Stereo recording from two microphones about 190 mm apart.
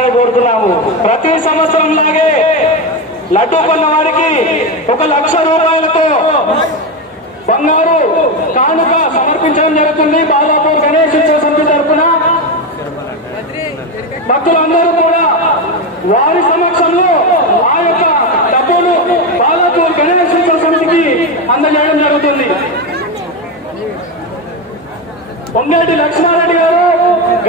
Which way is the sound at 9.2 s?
45° left (ahead or behind).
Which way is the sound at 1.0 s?
45° left (ahead or behind).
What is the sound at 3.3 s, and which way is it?
A man's voice, 40° left (ahead or behind).